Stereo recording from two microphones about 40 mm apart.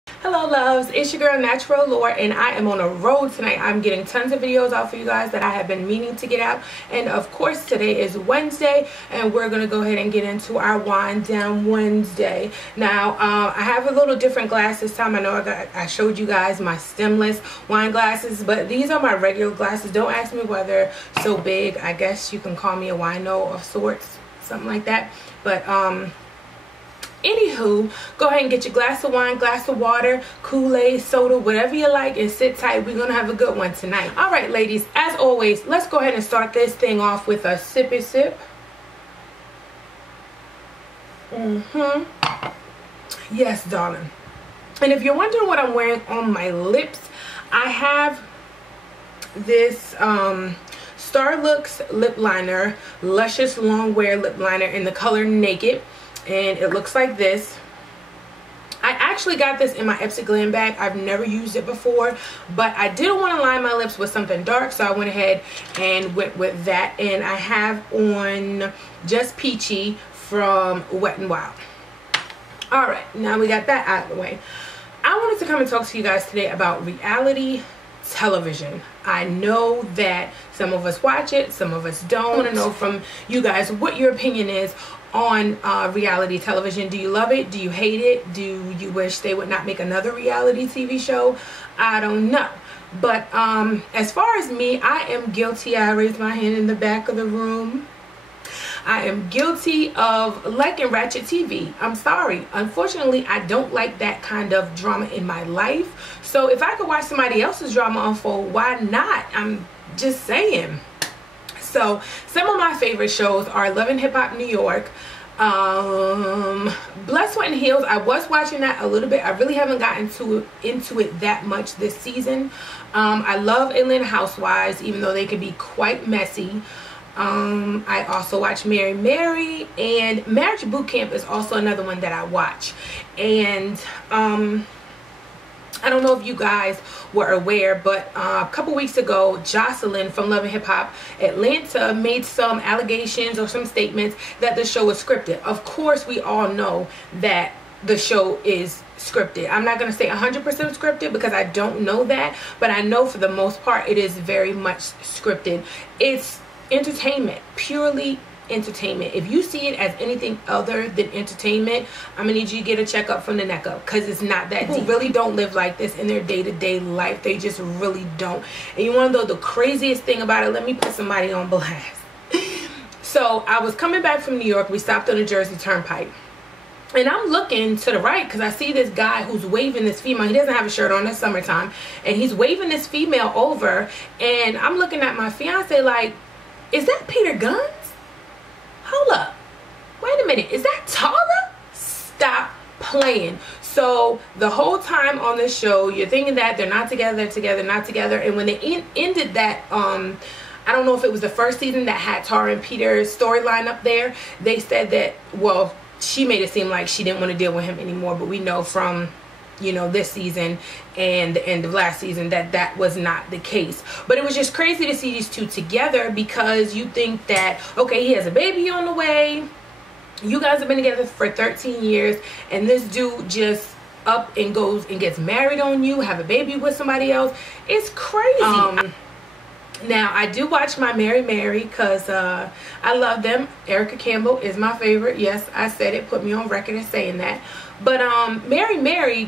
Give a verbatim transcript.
Hello loves, it's your girl Natural Allure, and I am on a road tonight. I'm getting tons of videos out for you guys that I have been meaning to get out, and of course today is Wednesday and we're going to go ahead and get into our wind down Wednesday. Now uh, I have a little different glass this time. I know I, got, I showed you guys my stemless wine glasses, but these are my regular glasses. Don't ask me why they're so big. I guess you can call me a wino of sorts, something like that. But um anywho, go ahead and get your glass of wine, glass of water, Kool-Aid, soda, whatever you like, and sit tight. We're gonna have a good one tonight. All right, ladies, as always, let's go ahead and start this thing off with a sippy sip. Mm-hmm. Yes, darling. And if you're wondering what I'm wearing on my lips, I have this um Starlooks lip liner, Luscious Long Wear lip liner in the color Naked. And it looks like this. I actually got this in my Ipsy Glam bag. I've never used it before, but I didn't want to line my lips with something dark, so I went ahead and went with that. And I have on Just Peachy from Wet n Wild. Alright, now we got that out of the way. I wanted to come and talk to you guys today about reality television. I know that some of us watch it, some of us don't. I want to know from you guys what your opinion is on uh, reality television. Do you love it? Do you hate it? Do you wish they would not make another reality T V show? I don't know. But um, as far as me, I am guilty. I raised my hand in the back of the room. I am guilty of liking ratchet T V. I'm sorry. Unfortunately, I don't like that kind of drama in my life. So if I could watch somebody else's drama unfold, why not? I'm just saying. So some of my favorite shows are Love and Hip Hop New York, um, Blood, Sweat and Heels. I was watching that a little bit. I really haven't gotten to into it that much this season. Um, I love Atlanta Housewives, even though they can be quite messy. Um, I also watch Mary Mary, and Marriage Boot Camp is also another one that I watch. And um, I don't know if you guys were aware, but uh, a couple weeks ago, Jocelyn from Love and Hip Hop Atlanta made some allegations or some statements that the show is scripted. Of course, we all know that the show is scripted. I'm not going to say one hundred percent scripted because I don't know that, but I know for the most part it is very much scripted. It's entertainment, purely entertainment. If you see it as anything other than entertainment, I'm gonna need you to get a checkup from the neck up, because it's not that deep. People really don't live like this in their day-to-day life. They just really don't. And you want to know the craziest thing about it? Let me put somebody on blast. So I was coming back from New York. We stopped on the Jersey Turnpike, and I'm looking to the right because I see this guy who's waving this female. He doesn't have a shirt on, it's summertime, and he's waving this female over, and I'm looking at my fiance like, is that Peter Gunz? Hold up, wait a minute, is that Tara? Stop playing. So the whole time on this show, you're thinking that they're not together, they're together, not together. And when they en ended that, um, I don't know if it was the first season that had Tara and Peter's storyline up there, they said that, well, she made it seem like she didn't want to deal with him anymore, but we know from, you know, this season and the end of last season that that was not the case. But it was just crazy to see these two together, because you think that, okay, he has a baby on the way, you guys have been together for thirteen years, and this dude just up and goes and gets married on you, have a baby with somebody else. It's crazy. Um, now I do watch my Mary Mary because uh, I love them. Erica Campbell is my favorite. Yes, I said it, put me on record as saying that. But um, Mary Mary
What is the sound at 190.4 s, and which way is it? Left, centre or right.
Speech, centre.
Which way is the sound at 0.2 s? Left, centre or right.
Centre.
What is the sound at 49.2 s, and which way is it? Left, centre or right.
Speech, centre.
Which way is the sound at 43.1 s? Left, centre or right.
Centre.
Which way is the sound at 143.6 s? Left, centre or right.
Centre.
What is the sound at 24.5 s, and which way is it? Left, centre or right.
A woman's voice, centre.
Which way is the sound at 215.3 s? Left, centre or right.
Centre.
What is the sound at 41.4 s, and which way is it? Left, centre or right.
A woman's voice, centre.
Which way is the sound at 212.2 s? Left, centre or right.
Centre.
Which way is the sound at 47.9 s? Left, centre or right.
Centre.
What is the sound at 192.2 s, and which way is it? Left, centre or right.
A woman's voice, centre.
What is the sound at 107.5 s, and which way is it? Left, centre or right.
A woman's voice, centre.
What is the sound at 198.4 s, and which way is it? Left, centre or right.
Speech, centre.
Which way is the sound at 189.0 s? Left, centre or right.
Centre.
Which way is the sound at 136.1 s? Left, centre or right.
Centre.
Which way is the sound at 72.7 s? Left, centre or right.
Centre.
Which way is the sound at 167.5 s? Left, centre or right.
Centre.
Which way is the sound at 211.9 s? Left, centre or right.
Centre.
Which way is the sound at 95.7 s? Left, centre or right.
Centre.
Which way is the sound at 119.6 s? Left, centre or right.
Centre.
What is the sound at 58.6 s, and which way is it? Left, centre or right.
Speech, centre.